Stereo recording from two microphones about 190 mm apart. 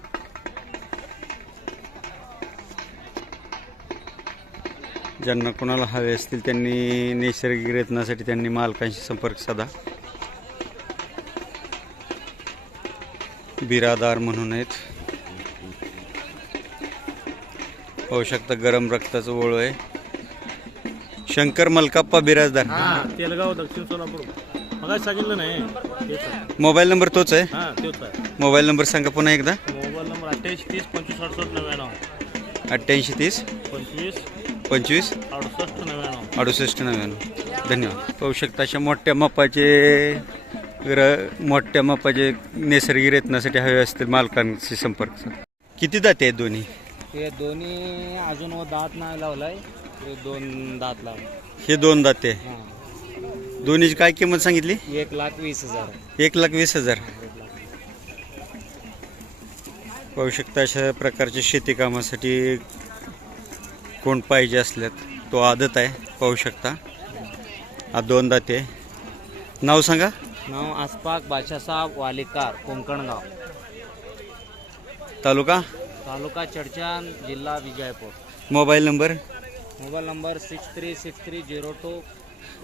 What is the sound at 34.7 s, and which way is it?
A man's voice, centre (ahead or behind).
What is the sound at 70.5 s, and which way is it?
Speech, 35° right (ahead or behind).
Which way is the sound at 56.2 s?
5° right (ahead or behind).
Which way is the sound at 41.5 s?
5° right (ahead or behind).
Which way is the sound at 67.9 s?
10° right (ahead or behind).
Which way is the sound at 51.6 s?
5° right (ahead or behind).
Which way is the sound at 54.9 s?
40° right (ahead or behind).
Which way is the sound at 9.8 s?
60° left (ahead or behind).